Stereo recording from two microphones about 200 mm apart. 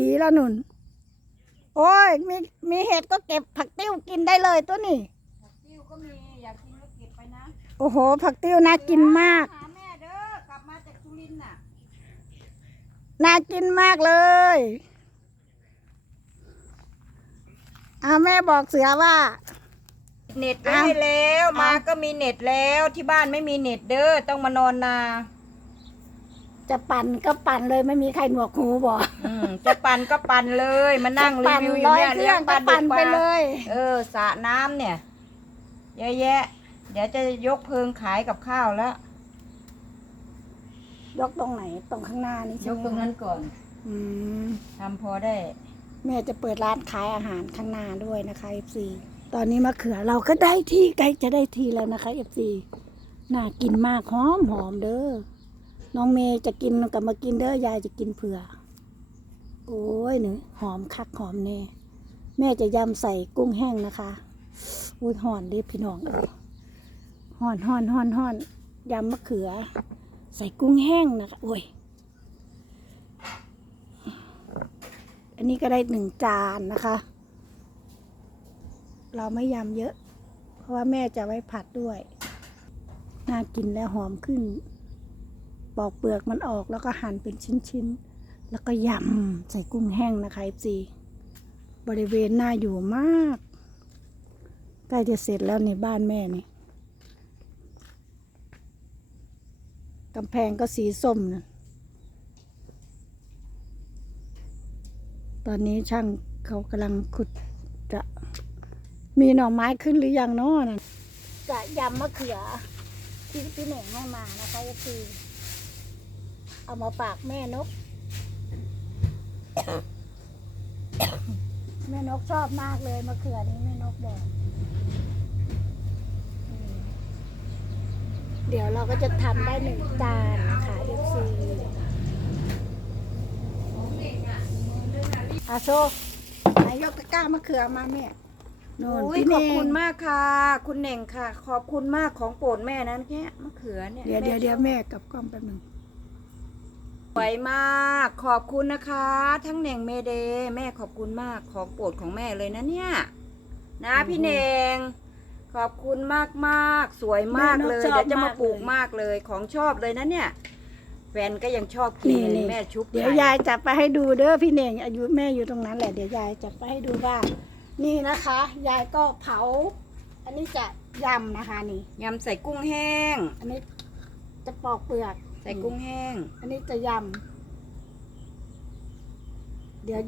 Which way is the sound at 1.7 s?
15° right (ahead or behind).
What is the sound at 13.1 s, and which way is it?
A child's voice, 5° right (ahead or behind).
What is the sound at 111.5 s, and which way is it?
Speech, 5° right (ahead or behind).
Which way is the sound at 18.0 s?
20° right (ahead or behind).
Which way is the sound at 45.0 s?
5° right (ahead or behind).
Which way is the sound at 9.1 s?
10° right (ahead or behind).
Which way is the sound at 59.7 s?
10° right (ahead or behind).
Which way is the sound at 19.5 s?
15° left (ahead or behind).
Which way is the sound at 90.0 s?
5° right (ahead or behind).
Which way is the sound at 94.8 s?
15° right (ahead or behind).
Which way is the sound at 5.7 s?
10° left (ahead or behind).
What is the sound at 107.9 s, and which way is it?
Whispering, 10° right (ahead or behind).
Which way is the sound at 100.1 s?
Centre (ahead or behind).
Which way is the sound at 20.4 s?
Centre (ahead or behind).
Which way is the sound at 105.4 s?
5° right (ahead or behind).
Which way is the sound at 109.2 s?
5° right (ahead or behind).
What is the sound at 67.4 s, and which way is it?
Speech, 10° right (ahead or behind).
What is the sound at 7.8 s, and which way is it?
A child's voice, 15° right (ahead or behind).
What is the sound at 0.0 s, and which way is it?
Speech, 10° right (ahead or behind).